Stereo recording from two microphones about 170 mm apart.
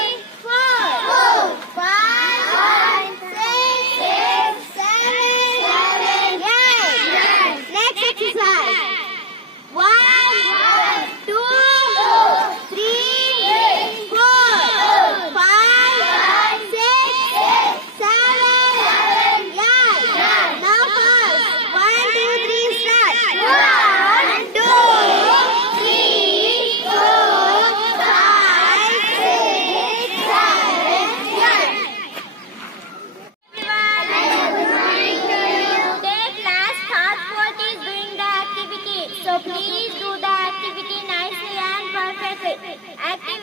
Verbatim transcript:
So please do the activity nicely and perfectly. Activity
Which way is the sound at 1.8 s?
15° left (ahead or behind).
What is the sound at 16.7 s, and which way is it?
Child singing, 30° right (ahead or behind).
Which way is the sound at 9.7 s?
35° right (ahead or behind).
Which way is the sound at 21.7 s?
40° right (ahead or behind).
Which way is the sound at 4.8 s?
45° left (ahead or behind).